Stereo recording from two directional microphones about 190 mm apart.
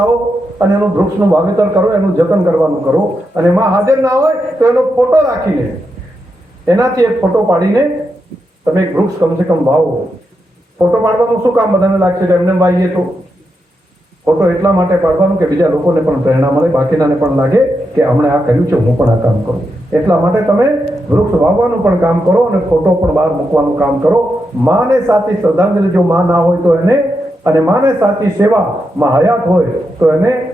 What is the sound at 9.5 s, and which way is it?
A man's voice, 10° right (ahead or behind).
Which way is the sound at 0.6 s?
10° right (ahead or behind).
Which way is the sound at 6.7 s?
20° right (ahead or behind).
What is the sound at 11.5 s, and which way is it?
A man's voice, 20° right (ahead or behind).